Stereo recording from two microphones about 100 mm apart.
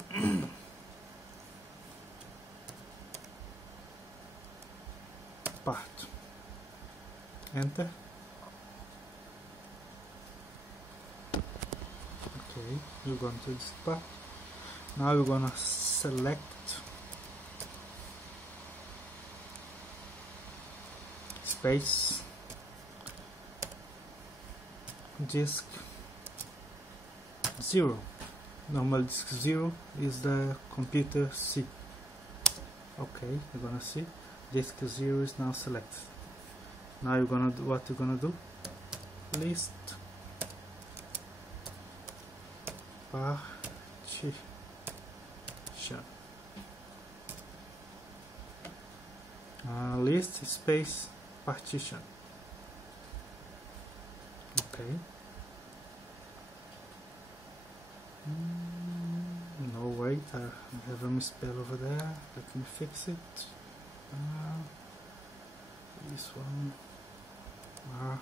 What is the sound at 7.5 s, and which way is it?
Speech, 25° left (ahead or behind).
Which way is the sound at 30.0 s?
35° left (ahead or behind).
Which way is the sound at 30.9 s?
20° left (ahead or behind).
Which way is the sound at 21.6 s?
15° left (ahead or behind).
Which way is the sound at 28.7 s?
30° left (ahead or behind).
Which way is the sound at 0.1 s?
20° left (ahead or behind).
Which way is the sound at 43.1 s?
15° left (ahead or behind).